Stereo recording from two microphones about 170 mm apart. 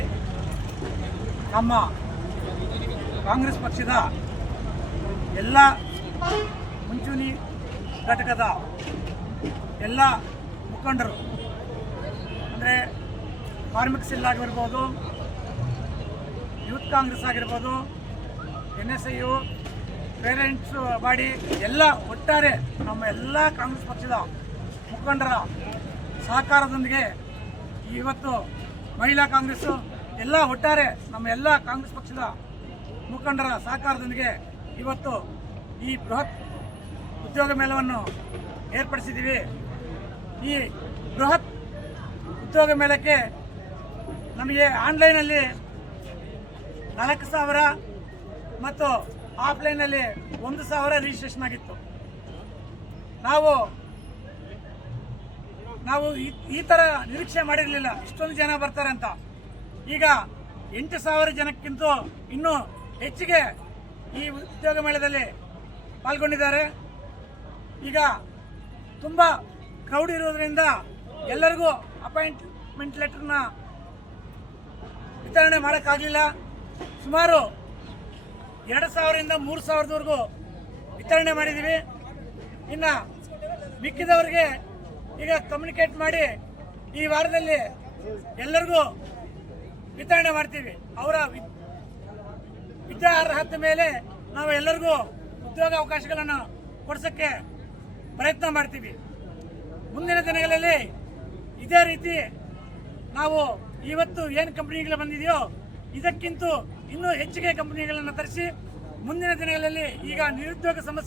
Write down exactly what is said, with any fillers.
ನಮ್ಮ ಕಾಂಗ್ರೆಸ್ ಪಕ್ಷದ ಎಲ್ಲ ಮುಂಚೂಣಿ ಘಟಕದ ಎಲ್ಲ ಮುಖಂಡರು ಅಂದರೆ ಕಾರ್ಮಿಕ ಸೆಲ್ ಆಗಿರ್ಬೋದು, ಯೂತ್ ಕಾಂಗ್ರೆಸ್ ಆಗಿರ್ಬೋದು, N S I you, parents body ಎಲ್ಲ ಒಟ್ಟಾರೆ ನಮ್ಮ ಎಲ್ಲ ಕಾಂಗ್ರೆಸ್ ಪಕ್ಷದ ಮುಖಂಡರ ಸಹಕಾರದೊಂದಿಗೆ ಇವತ್ತು ಮಹಿಳಾ ಕಾಂಗ್ರೆಸ್ಸು ಎಲ್ಲ ಒಟ್ಟಾರೆ ನಮ್ಮ ಎಲ್ಲ ಕಾಂಗ್ರೆಸ್ ಪಕ್ಷದ ಮುಖಂಡರ ಸಹಕಾರದೊಂದಿಗೆ ಇವತ್ತು ಈ ಬೃಹತ್ ಉದ್ಯೋಗ ಮೇಳವನ್ನು ಏರ್ಪಡಿಸಿದ್ದೀವಿ. ಈ ಬೃಹತ್ ಉದ್ಯೋಗ ಮೇಳಕ್ಕೆ ನಮಗೆ ಆನ್ಲೈನಲ್ಲಿ ನಾಲ್ಕು ಸಾವಿರ ಮತ್ತು ಆಫ್ಲೈನಲ್ಲಿ ಒಂದು ಸಾವಿರ ರಿಜಿಸ್ಟ್ರೇಷನ್ ಆಗಿತ್ತು. ನಾವು ನಾವು ಈ ಥರ ನಿರೀಕ್ಷೆ ಮಾಡಿರಲಿಲ್ಲ ಇಷ್ಟೊಂದು ಜನ ಬರ್ತಾರೆ ಅಂತ. ಈಗ ಎಂಟು ಸಾವಿರ ಜನಕ್ಕಿಂತ ಇನ್ನೂ ಹೆಚ್ಚಿಗೆ ಈ ಉದ್ಯೋಗ ಮೇಳದಲ್ಲಿ ಪಾಲ್ಗೊಂಡಿದ್ದಾರೆ. ಈಗ ತುಂಬ ಕ್ರೌಡ್ ಇರೋದ್ರಿಂದ ಎಲ್ಲರಿಗೂ ಅಪಾಯಿಂಟ್ಮೆಂಟ್ ಲೆಟರ್ನ ವಿತರಣೆ ಮಾಡೋಕ್ಕಾಗಲಿಲ್ಲ. ಸುಮಾರು ಎರಡು ಸಾವಿರದಿಂದ ಮೂರು ಸಾವಿರದವರೆಗೂ ವಿತರಣೆ ಮಾಡಿದ್ದೀವಿ. ಇನ್ನು ಮಿಕ್ಕಿದವರಿಗೆ ಈಗ ಕಮ್ಯುನಿಕೇಟ್ ಮಾಡಿ ಈ ವಾರದಲ್ಲಿ ಎಲ್ಲರಿಗೂ ವಿತರಣೆ ಮಾಡ್ತೀವಿ. ಅವರ ವಿದ್ಯಾರ್ಹತೆ ಮೇಲೆ ನಾವು ಎಲ್ಲರಿಗೂ ಉದ್ಯೋಗ ಅವಕಾಶಗಳನ್ನು ಕೊಡಿಸೋಕ್ಕೆ ಪ್ರಯತ್ನ ಮಾಡ್ತೀವಿ. ಮುಂದಿನ ದಿನಗಳಲ್ಲಿ ಇದೇ ರೀತಿ ನಾವು ಇವತ್ತು ಏನು ಕಂಪನಿಗಳು ಬಂದಿದೆಯೋ ಇದಕ್ಕಿಂತ ಇನ್ನೂ ಹೆಚ್ಚಿಗೆ ಕಂಪನಿಗಳನ್ನು ತರಿಸಿ ಮುಂದಿನ ದಿನಗಳಲ್ಲಿ ಈಗ ನಿರುದ್ಯೋಗ ಸಮಸ್ಯೆ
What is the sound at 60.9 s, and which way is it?
Speech, centre (ahead or behind).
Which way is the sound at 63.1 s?
15° left (ahead or behind).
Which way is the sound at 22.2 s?
15° left (ahead or behind).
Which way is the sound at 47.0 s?
15° left (ahead or behind).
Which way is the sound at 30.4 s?
10° left (ahead or behind).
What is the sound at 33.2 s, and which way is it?
Speech, 15° left (ahead or behind).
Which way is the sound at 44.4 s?
15° left (ahead or behind).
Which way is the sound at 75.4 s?
15° left (ahead or behind).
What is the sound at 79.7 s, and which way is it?
Speech, 5° left (ahead or behind).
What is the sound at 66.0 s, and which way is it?
A man's voice, 15° left (ahead or behind).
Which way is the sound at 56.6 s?
15° left (ahead or behind).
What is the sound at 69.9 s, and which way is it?
A man's voice, 15° left (ahead or behind).